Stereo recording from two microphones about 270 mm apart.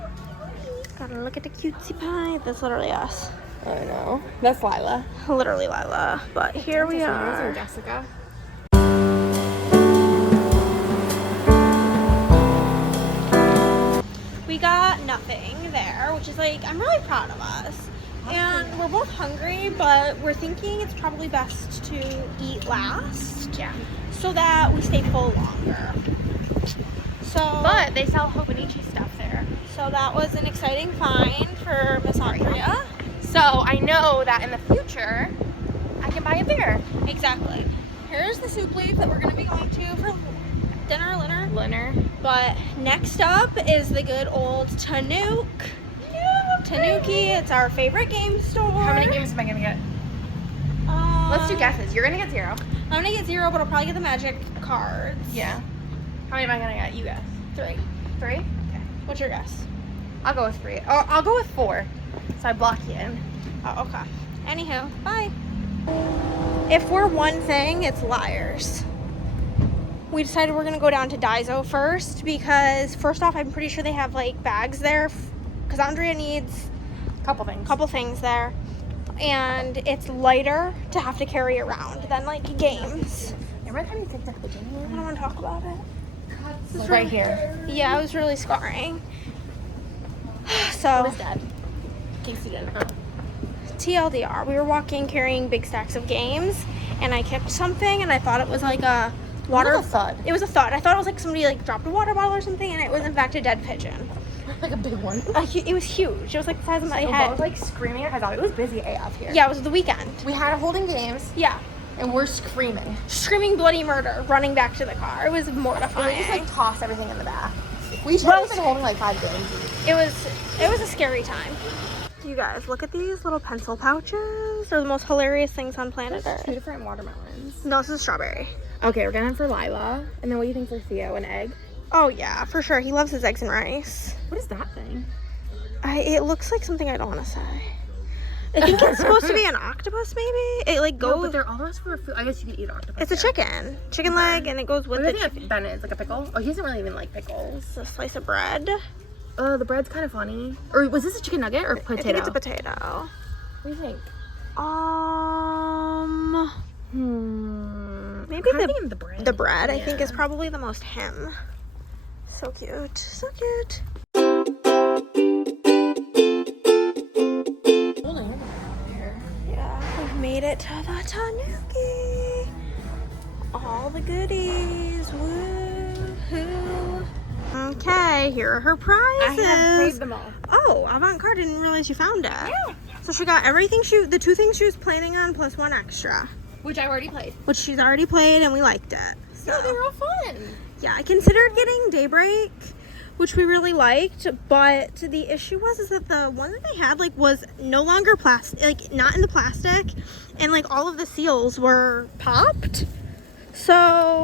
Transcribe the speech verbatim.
Gotta look at the cutesy pie. That's literally us. I know. That's Lila. Literally Lila. But here we are. Or Jessica. We got nothing there, which is like, I'm really proud of us. And we're both hungry, but we're thinking it's probably best to eat last. Yeah. So that we stay full longer. So. But they sell Hobonichi stuff there. So that was an exciting find for Miss Andrea. So I know that in the future, I can buy a beer. Exactly. Here's the soup leaf that we're going to be going to for dinner, dinner. Dinner. But next up is the good old Tanuki. Tanuki, it's our favorite game store. How many games am I going to get? Um, Let's do guesses. You're going to get zero. I'm going to get zero, but I'll probably get the magic cards. Yeah. How many am I going to get? You guess. Three. Three? Okay. What's your guess? I'll go with three. Or I'll go with four. So I block you in. Oh, okay. Anywho, bye. If we're one thing, it's liars. We decided we're going to go down to Daiso first because, first off, I'm pretty sure they have, like, bags there because Andrea needs a couple things. couple things there. And it's lighter to have to carry around than, like, games. Remember how you picked up the game? I don't want to talk about it. It's right really, here. Yeah, it was really scarring. So. It was dead. In case you didn't know. T L D R. We were walking carrying big stacks of games, and I kicked something, and I thought it was like a water. It was a thud. It was a thud. I thought it was like somebody like dropped a water bottle or something, and it was in fact a dead pigeon. Like a big one. Uh, it was huge. It was like the size of my so head. I was like screaming. I thought it was busy A F here. Yeah, it was the weekend. We had a holding games. Yeah. And we're screaming. Screaming bloody murder, running back to the car. It was mortifying. We just like tossed everything in the back. We should have been holding like five games. It was it was a scary time. You guys, look at these little pencil pouches. They're the most hilarious things on planet Earth. Two different watermelons. No, this is strawberry. Okay, we're getting for Lila. And then what do you think for Theo? An egg? Oh yeah, for sure. He loves his eggs and rice. What is that thing? I, it looks like something I don't want to say. I think it's supposed to be an octopus, maybe. It like goes. No, but they're all those for food. I guess you can eat octopus. It's a chicken, chicken okay. leg, and it goes with what the chicken. Ben is like a pickle. Oh, he doesn't really even like pickles. It's a slice of bread. Oh, uh, the bread's kind of funny. Or was this a chicken nugget or potato? I think it's a potato. What do you think? Um, hmm. Maybe the the bread. The bread, yeah. I think, is probably the most him. So cute, so cute. Made it to the Tanuki. All the goodies. Woo-hoo. Okay, here are her prizes. I have paid them all. Oh, Avant-Garde didn't realize you found it. Yeah. So she got everything she, the two things she was planning on plus one extra. Which I already played. Which she's already played and we liked it. So yeah, they were all fun. Yeah, I considered getting Daybreak, which we really liked, but the issue was is that the one that they had like was no longer plastic, like not in the plastic, and like all of the seals were popped. So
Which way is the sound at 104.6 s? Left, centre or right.
Centre.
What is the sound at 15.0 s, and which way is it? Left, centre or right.
A woman's voice, centre.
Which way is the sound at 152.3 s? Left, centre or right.
Centre.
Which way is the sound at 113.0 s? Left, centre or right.
Centre.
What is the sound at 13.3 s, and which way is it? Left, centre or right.
Music, centre.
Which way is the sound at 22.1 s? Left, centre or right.
Centre.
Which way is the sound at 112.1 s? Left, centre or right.
Centre.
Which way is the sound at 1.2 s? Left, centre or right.
Centre.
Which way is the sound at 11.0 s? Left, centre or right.
Centre.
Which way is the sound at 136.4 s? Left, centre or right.
Centre.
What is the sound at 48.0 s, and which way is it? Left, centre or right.
A woman's voice, centre.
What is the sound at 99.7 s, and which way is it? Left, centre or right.
A woman's voice, centre.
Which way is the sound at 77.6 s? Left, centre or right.
Centre.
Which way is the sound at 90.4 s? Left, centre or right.
Centre.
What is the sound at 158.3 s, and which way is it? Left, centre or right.
Speech, centre.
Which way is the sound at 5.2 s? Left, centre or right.
Centre.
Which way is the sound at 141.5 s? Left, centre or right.
Centre.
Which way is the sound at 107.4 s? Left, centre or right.
Centre.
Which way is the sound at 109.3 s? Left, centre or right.
Centre.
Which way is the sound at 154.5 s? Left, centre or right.
Centre.